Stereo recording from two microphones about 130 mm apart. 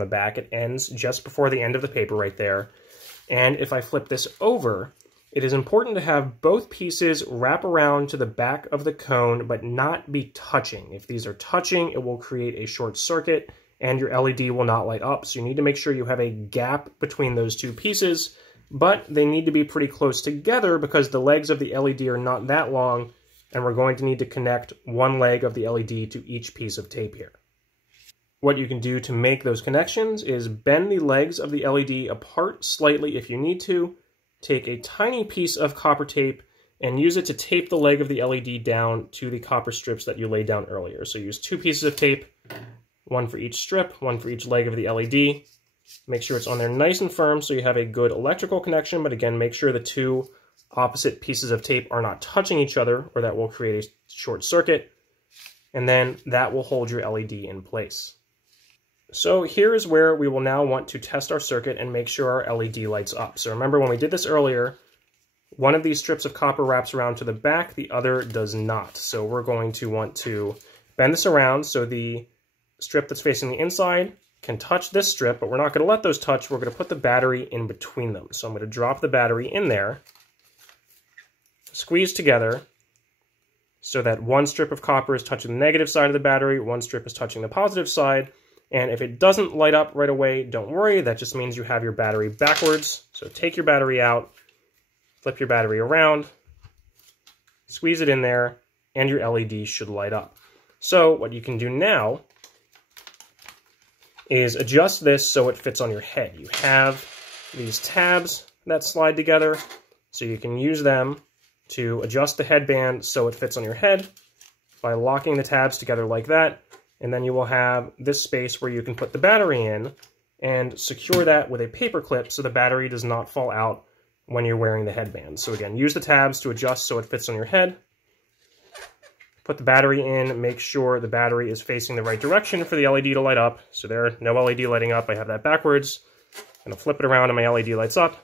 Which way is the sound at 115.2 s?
20° left (ahead or behind).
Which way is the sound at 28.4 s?
30° left (ahead or behind).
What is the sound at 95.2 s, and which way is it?
Speech, 20° left (ahead or behind).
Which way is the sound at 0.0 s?
25° left (ahead or behind).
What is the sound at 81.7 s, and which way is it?
Speech, 15° left (ahead or behind).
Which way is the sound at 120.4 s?
35° left (ahead or behind).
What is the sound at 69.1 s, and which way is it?
Speech, 25° left (ahead or behind).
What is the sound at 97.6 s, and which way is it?
Speech, 20° left (ahead or behind).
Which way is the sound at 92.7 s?
20° left (ahead or behind).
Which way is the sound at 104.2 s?
25° left (ahead or behind).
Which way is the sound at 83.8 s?
20° left (ahead or behind).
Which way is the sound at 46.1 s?
45° left (ahead or behind).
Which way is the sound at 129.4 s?
20° left (ahead or behind).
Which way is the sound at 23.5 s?
30° left (ahead or behind).